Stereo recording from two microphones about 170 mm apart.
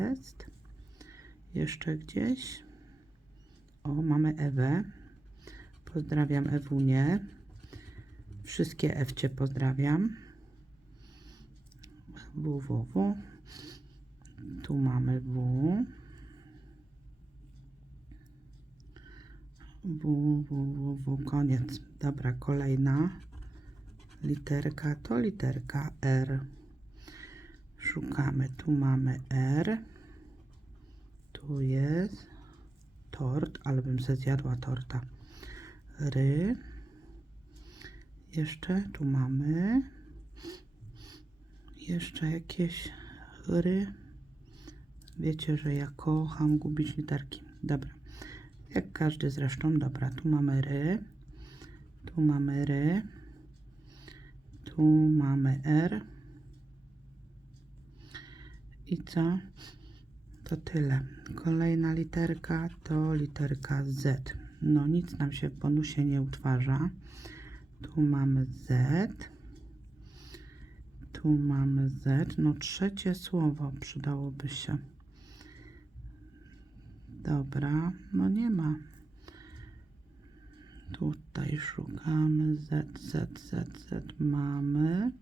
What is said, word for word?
Jest. Jeszcze gdzieś. O, mamy Ewę. Pozdrawiam Ewunię. Wszystkie Ewcie pozdrawiam. W, w, w. Tu mamy W. W, W, W, W. Koniec. Dobra, kolejna literka to literka R. Szukamy. Tu mamy R. Tu jest tort, ale bym se zjadła torta. Ry. Jeszcze tu mamy jeszcze jakieś ry. Wiecie, że ja kocham gubić literki. Dobra. Jak każdy zresztą. Dobra, tu mamy ry. Tu mamy ry. Tu mamy R. I co? To tyle. Kolejna literka to literka Z. No nic nam się w bonusie nie utwarza. Tu mamy Z. Tu mamy Z. No trzecie słowo przydałoby się. Dobra. No nie ma. Tutaj szukamy Z, Z, Z, Z. Mamy.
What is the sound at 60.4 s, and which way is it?
Speech, 20° right (ahead or behind).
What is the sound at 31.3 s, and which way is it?
Speech, 20° right (ahead or behind).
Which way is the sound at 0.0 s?
20° right (ahead or behind).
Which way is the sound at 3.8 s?
20° right (ahead or behind).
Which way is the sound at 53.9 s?
20° right (ahead or behind).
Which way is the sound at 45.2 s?
20° right (ahead or behind).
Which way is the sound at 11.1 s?
20° right (ahead or behind).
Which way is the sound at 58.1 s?
25° right (ahead or behind).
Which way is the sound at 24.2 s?
20° right (ahead or behind).